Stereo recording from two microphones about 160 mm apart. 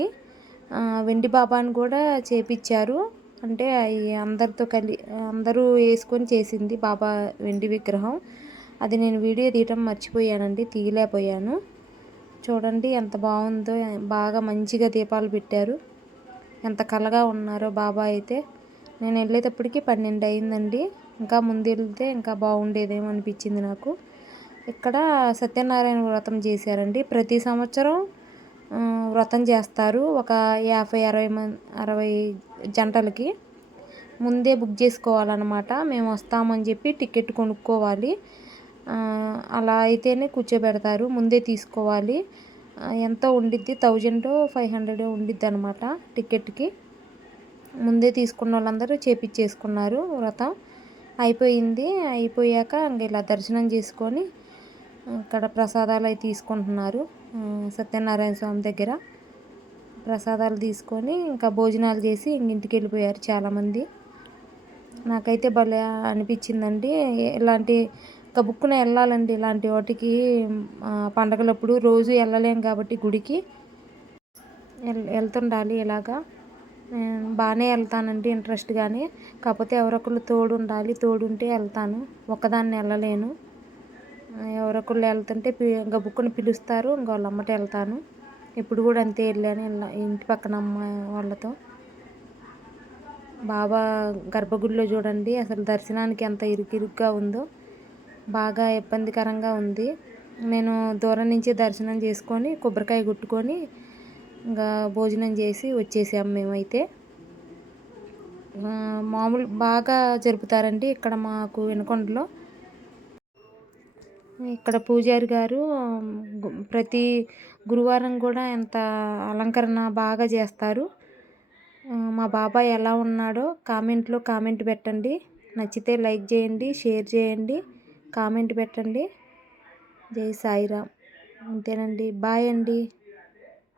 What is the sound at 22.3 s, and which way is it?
Speech, 20° right (ahead or behind).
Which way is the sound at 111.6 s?
20° right (ahead or behind).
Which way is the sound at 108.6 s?
20° right (ahead or behind).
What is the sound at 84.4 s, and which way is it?
A woman's voice, 20° right (ahead or behind).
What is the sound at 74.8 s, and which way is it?
A woman's voice, 20° right (ahead or behind).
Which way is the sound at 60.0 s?
20° right (ahead or behind).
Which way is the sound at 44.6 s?
25° right (ahead or behind).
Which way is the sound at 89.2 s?
20° right (ahead or behind).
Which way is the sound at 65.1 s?
25° right (ahead or behind).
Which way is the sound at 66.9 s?
25° right (ahead or behind).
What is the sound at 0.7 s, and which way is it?
A woman's voice, 25° right (ahead or behind).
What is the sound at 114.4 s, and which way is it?
Speech, 15° right (ahead or behind).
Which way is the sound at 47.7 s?
20° right (ahead or behind).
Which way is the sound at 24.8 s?
20° right (ahead or behind).